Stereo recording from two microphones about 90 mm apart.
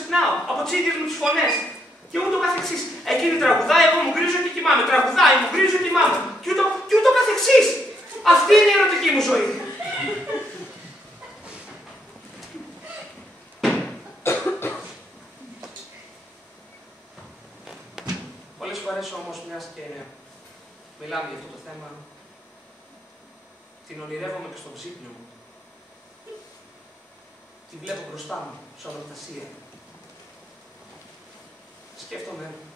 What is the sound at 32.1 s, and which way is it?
A man's voice, centre (ahead or behind).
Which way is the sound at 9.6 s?
10° right (ahead or behind).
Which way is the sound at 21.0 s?
Centre (ahead or behind).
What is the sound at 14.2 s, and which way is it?
Cough, 20° left (ahead or behind).